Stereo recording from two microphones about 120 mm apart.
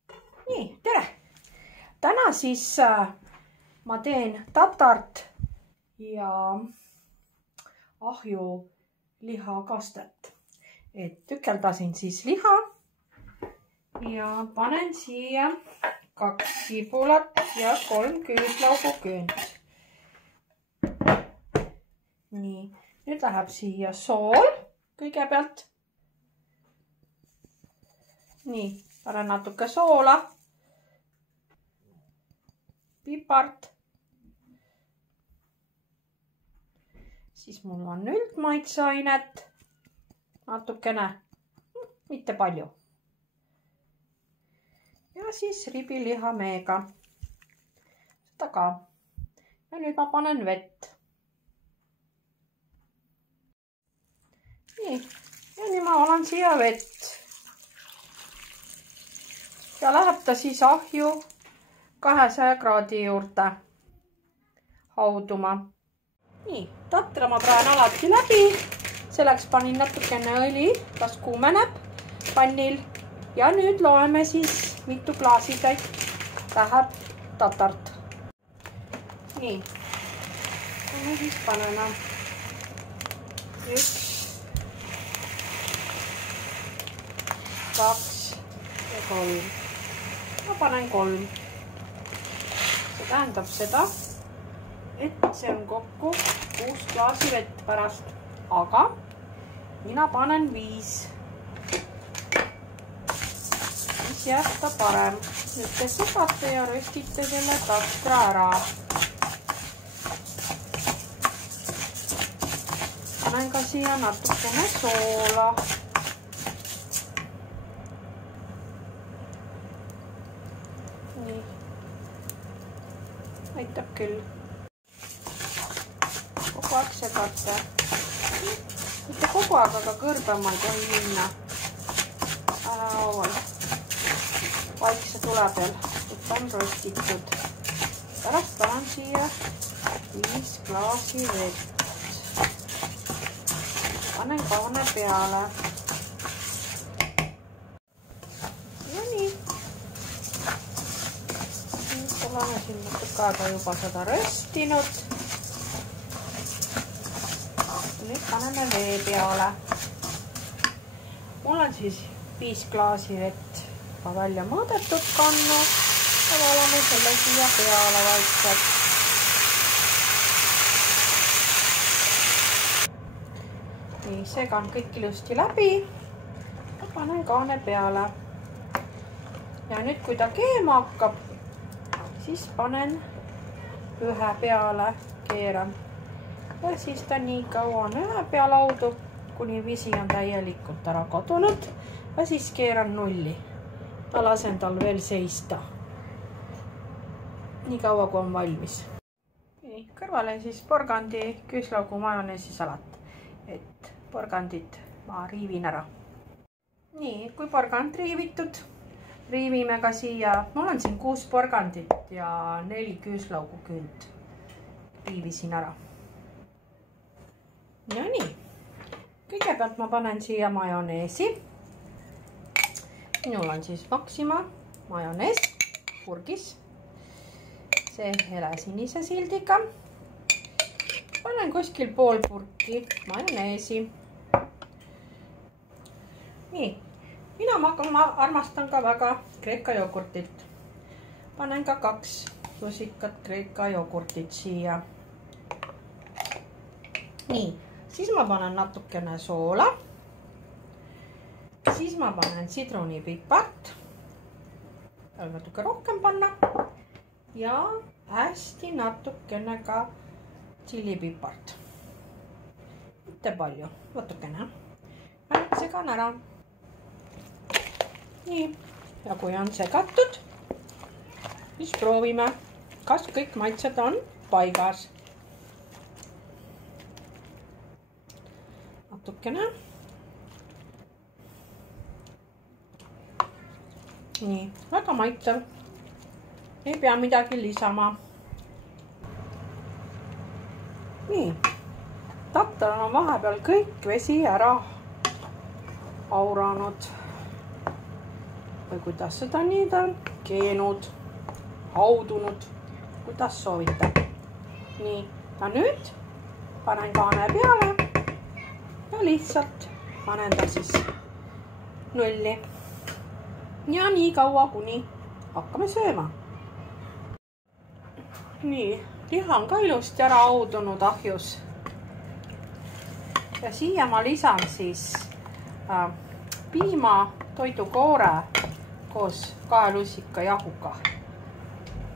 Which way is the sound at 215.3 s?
35° right (ahead or behind).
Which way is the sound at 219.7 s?
25° right (ahead or behind).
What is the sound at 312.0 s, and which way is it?
Speech, 30° right (ahead or behind).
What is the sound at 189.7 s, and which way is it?
Speech, 25° left (ahead or behind).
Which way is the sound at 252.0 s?
70° right (ahead or behind).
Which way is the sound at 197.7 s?
40° left (ahead or behind).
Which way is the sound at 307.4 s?
30° right (ahead or behind).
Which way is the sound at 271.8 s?
45° right (ahead or behind).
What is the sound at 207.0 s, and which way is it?
Speech, 30° right (ahead or behind).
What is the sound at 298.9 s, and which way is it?
A woman's voice, 15° right (ahead or behind).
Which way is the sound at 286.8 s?
50° right (ahead or behind).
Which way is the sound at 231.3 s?
40° right (ahead or behind).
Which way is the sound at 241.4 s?
45° right (ahead or behind).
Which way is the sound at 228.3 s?
35° right (ahead or behind).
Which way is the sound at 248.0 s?
75° right (ahead or behind).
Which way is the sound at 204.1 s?
10° left (ahead or behind).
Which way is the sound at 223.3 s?
30° right (ahead or behind).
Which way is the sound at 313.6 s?
20° right (ahead or behind).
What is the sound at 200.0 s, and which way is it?
A woman's voice, 10° left (ahead or behind).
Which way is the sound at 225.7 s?
50° right (ahead or behind).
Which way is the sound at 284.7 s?
50° right (ahead or behind).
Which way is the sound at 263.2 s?
50° right (ahead or behind).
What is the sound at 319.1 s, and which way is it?
A woman's voice, 50° right (ahead or behind).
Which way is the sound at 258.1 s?
60° right (ahead or behind).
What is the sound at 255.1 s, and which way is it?
A woman's voice, 50° right (ahead or behind).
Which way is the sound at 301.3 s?
25° right (ahead or behind).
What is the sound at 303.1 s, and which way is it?
A woman's voice, 15° right (ahead or behind).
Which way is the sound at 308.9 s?
55° right (ahead or behind).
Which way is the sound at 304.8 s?
25° right (ahead or behind).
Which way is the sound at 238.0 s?
45° right (ahead or behind).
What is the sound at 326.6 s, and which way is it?
A woman's voice, 30° right (ahead or behind).